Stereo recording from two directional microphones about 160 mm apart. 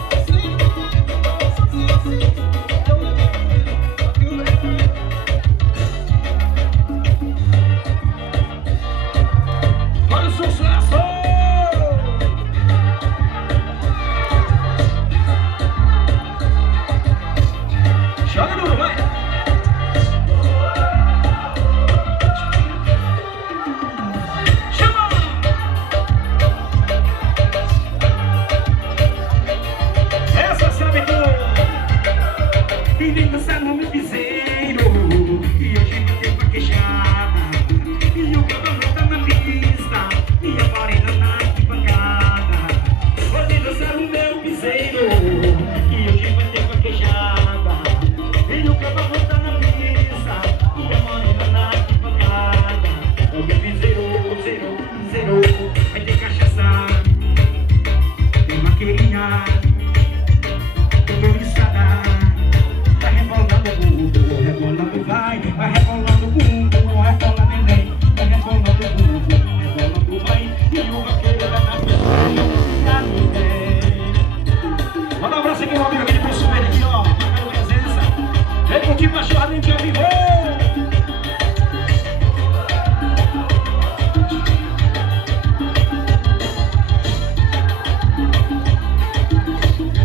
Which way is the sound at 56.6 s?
90° left.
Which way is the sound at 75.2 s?
5° left (ahead or behind).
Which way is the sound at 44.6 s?
55° left (ahead or behind).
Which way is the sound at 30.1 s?
90° left.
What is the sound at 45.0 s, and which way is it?
Music, 55° left (ahead or behind).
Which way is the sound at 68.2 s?
75° left (ahead or behind).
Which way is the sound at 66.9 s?
90° left.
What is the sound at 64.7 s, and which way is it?
Music, 90° left.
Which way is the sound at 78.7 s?
5° left (ahead or behind).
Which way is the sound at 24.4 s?
10° left (ahead or behind).